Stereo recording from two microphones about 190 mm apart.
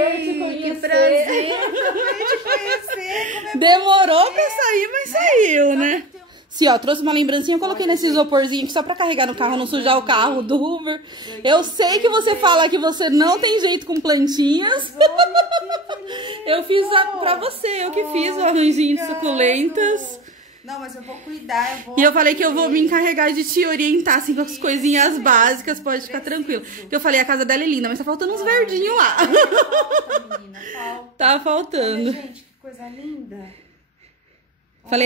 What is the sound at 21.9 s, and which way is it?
A woman's voice, 45° right (ahead or behind).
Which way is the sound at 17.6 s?
35° right (ahead or behind).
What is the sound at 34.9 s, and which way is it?
A woman's voice, 35° right (ahead or behind).